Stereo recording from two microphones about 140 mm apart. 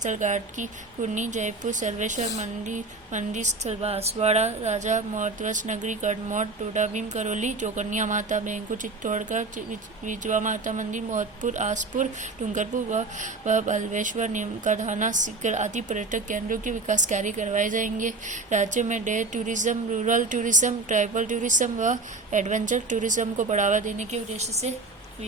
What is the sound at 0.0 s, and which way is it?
A woman's voice, 60° right (ahead or behind).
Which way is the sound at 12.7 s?
60° right (ahead or behind).